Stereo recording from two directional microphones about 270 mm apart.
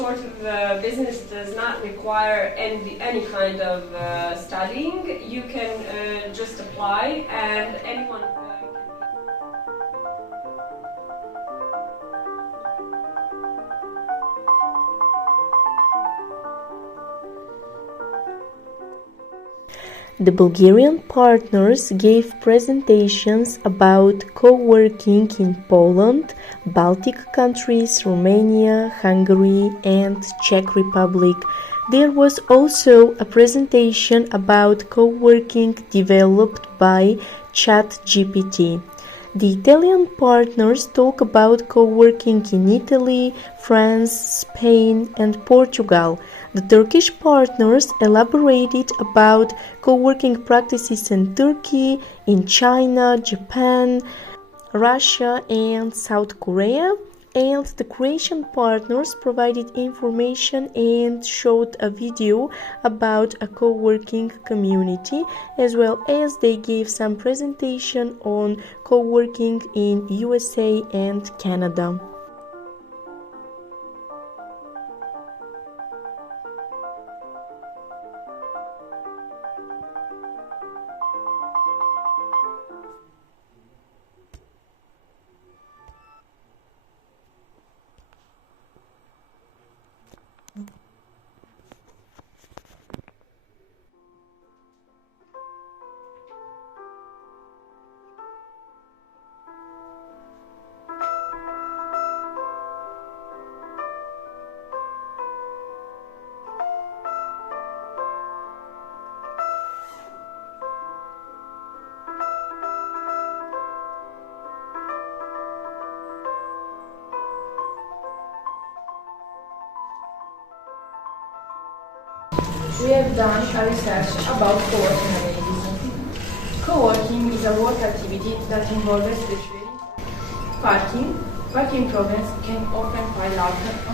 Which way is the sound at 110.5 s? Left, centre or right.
Left.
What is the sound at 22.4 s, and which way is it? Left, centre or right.
Speech, centre.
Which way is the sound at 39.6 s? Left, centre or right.
Centre.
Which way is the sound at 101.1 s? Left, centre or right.
Left.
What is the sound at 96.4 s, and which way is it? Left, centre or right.
Music, left.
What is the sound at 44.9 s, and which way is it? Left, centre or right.
Speech, centre.